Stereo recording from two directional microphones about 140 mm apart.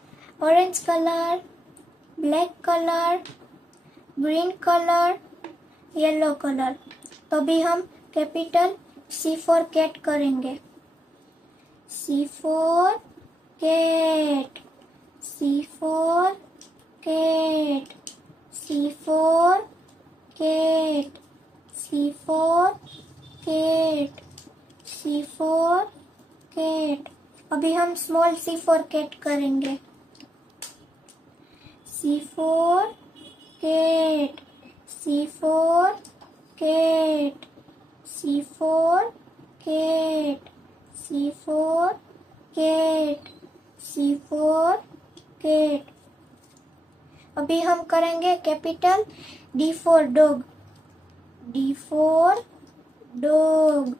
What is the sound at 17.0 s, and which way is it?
A child's voice, 20° right (ahead or behind).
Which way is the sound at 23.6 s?
20° right (ahead or behind).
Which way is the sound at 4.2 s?
10° right (ahead or behind).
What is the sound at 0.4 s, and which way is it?
A child's voice, centre (ahead or behind).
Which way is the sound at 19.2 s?
15° right (ahead or behind).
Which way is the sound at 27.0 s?
15° right (ahead or behind).